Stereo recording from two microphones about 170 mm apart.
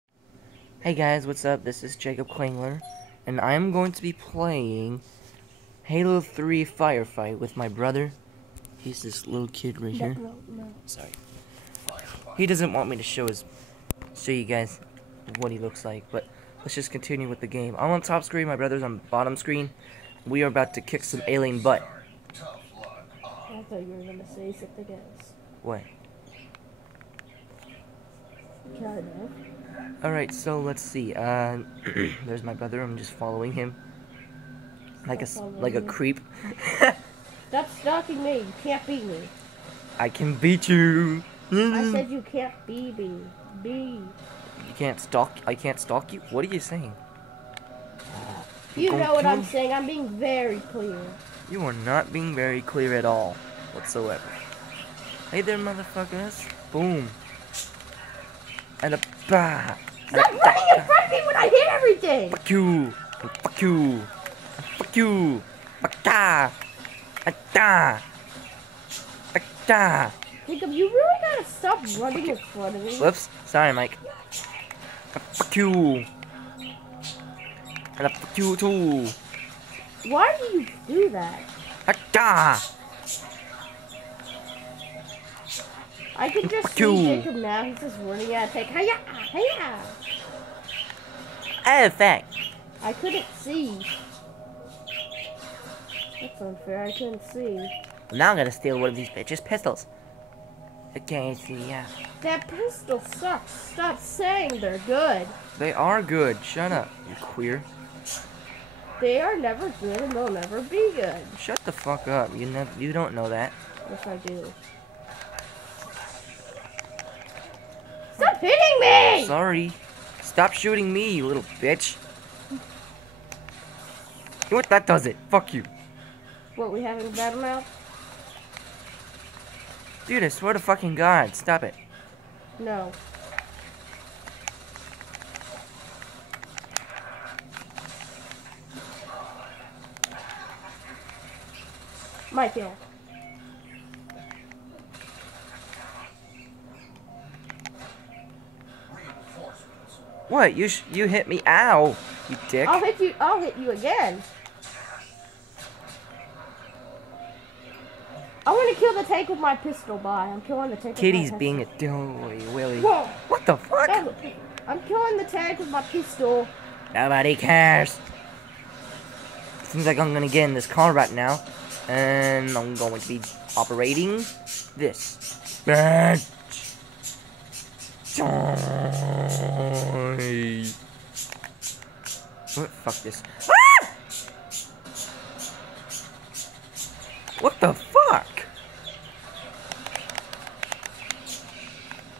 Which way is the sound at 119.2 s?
5° right (ahead or behind).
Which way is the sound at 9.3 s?
25° right (ahead or behind).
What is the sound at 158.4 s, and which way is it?
Speech, 10° left (ahead or behind).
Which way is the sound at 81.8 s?
10° right (ahead or behind).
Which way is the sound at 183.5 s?
Centre (ahead or behind).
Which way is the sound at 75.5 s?
10° right (ahead or behind).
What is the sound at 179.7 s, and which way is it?
Speech, 20° right (ahead or behind).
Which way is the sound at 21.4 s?
Centre (ahead or behind).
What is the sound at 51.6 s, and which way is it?
Speech, 15° right (ahead or behind).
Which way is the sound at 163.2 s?
10° right (ahead or behind).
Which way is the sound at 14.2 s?
10° right (ahead or behind).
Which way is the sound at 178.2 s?
10° right (ahead or behind).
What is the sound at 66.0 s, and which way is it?
Speech, 10° right (ahead or behind).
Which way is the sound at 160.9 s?
5° right (ahead or behind).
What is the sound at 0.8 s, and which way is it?
Speech, 10° right (ahead or behind).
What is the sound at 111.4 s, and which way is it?
Speech, 5° right (ahead or behind).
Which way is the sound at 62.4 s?
5° right (ahead or behind).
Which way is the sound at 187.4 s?
10° right (ahead or behind).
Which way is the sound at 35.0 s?
5° right (ahead or behind).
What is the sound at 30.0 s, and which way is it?
Speech, 5° right (ahead or behind).